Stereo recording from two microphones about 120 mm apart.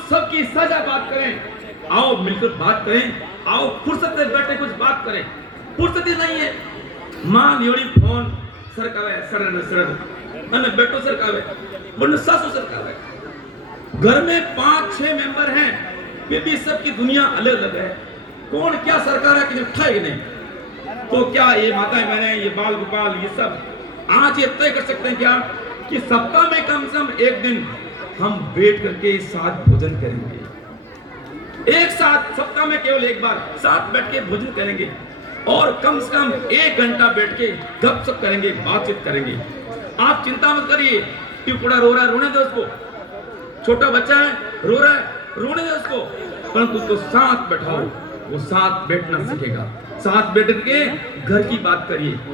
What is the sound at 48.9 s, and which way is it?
A man's voice, 35° left (ahead or behind).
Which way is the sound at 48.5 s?
50° left (ahead or behind).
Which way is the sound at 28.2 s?
30° left (ahead or behind).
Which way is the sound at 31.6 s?
35° left (ahead or behind).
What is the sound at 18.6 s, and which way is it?
A man's voice, 45° left (ahead or behind).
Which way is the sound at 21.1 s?
40° left (ahead or behind).